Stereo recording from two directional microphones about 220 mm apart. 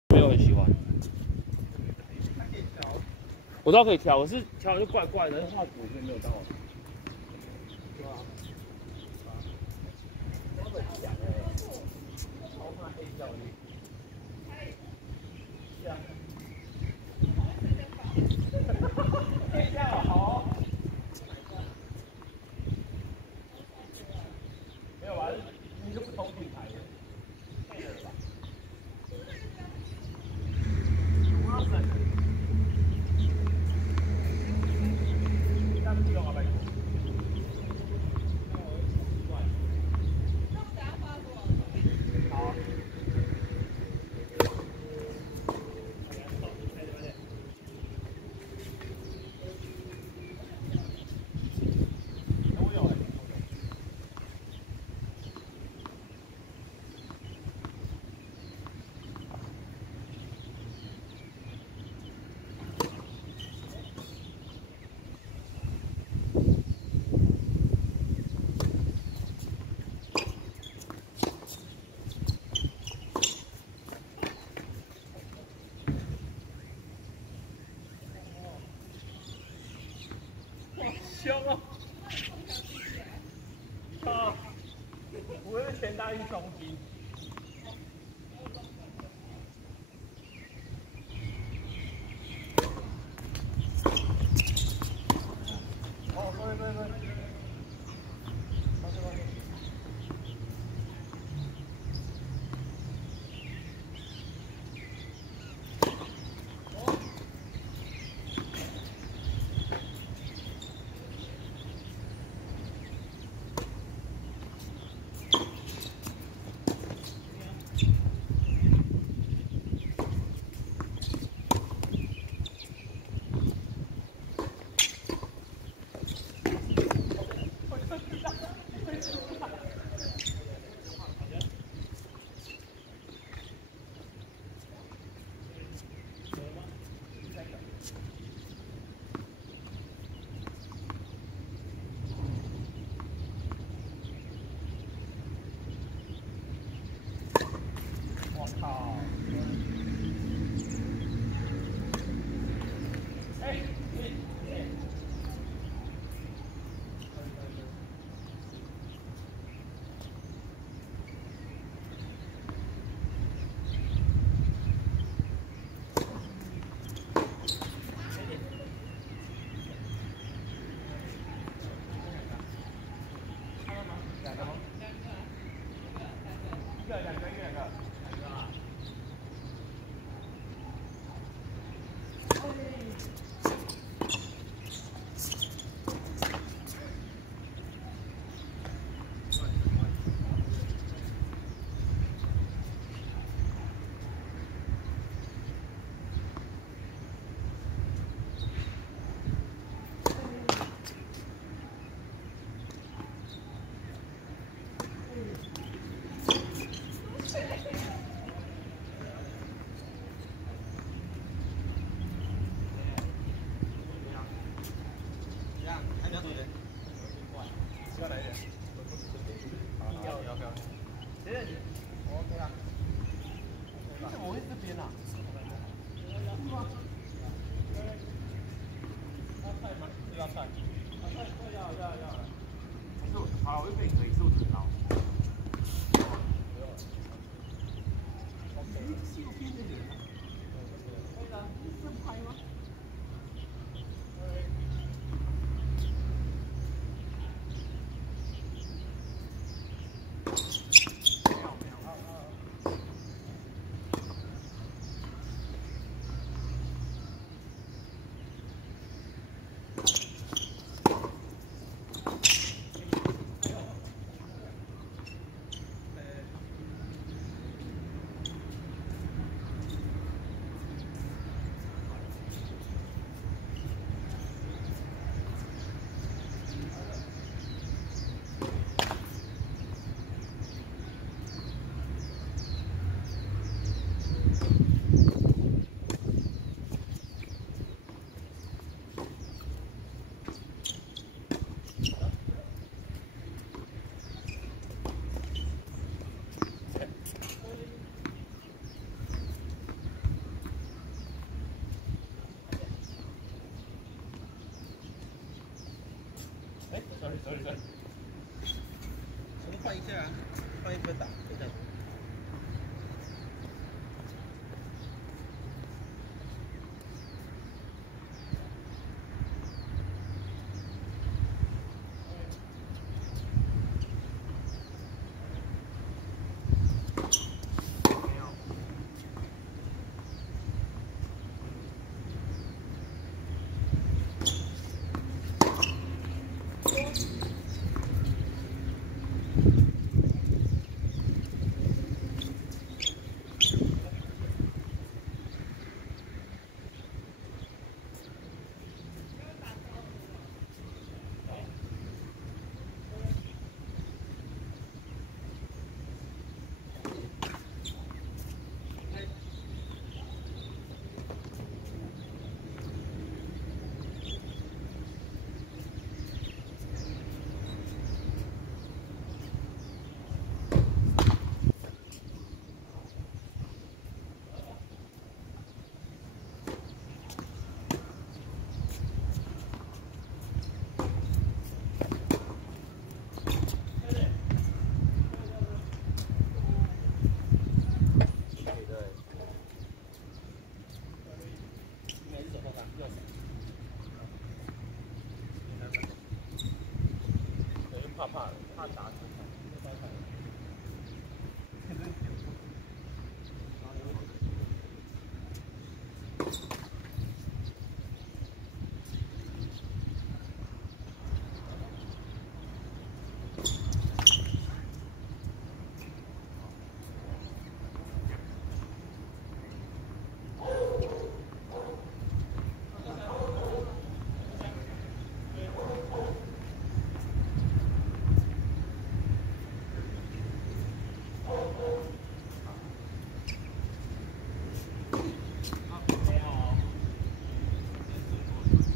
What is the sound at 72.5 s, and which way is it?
Cricket, 5° right (ahead or behind).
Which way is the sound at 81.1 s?
50° left (ahead or behind).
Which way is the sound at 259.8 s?
20° right (ahead or behind).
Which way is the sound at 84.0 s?
30° left (ahead or behind).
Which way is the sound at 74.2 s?
40° left (ahead or behind).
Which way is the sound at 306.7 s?
25° left (ahead or behind).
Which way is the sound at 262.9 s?
Centre (ahead or behind).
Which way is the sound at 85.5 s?
10° left (ahead or behind).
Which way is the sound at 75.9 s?
50° left (ahead or behind).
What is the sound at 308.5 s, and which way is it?
Vehicle, 50° left (ahead or behind).